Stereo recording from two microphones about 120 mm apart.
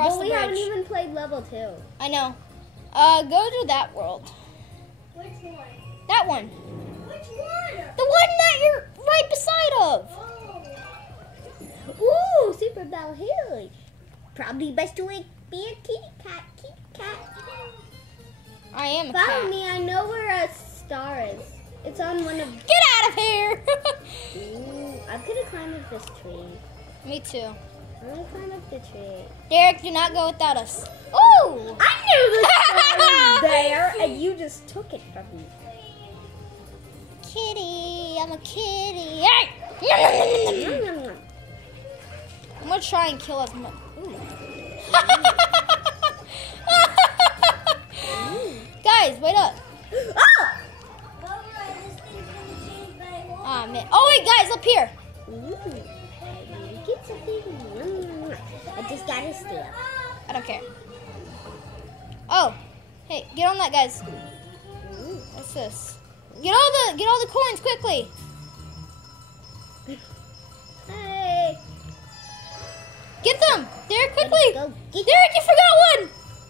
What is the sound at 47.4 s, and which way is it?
Giggle, 10° left (ahead or behind).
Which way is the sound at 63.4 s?
90° left.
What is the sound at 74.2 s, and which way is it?
A child's voice, 90° left.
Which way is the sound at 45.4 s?
90° left.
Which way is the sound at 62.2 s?
90° left.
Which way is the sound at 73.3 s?
90° left.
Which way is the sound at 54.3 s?
90° left.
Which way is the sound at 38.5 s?
90° left.